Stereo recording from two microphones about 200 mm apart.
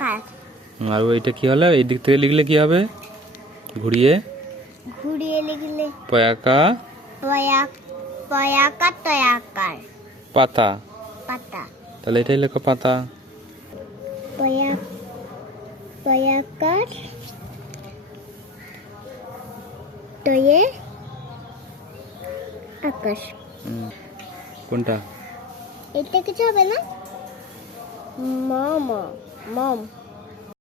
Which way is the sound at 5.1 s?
10° right (ahead or behind).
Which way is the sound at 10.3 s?
25° right (ahead or behind).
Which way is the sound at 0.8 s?
25° right (ahead or behind).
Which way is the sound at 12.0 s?
25° right (ahead or behind).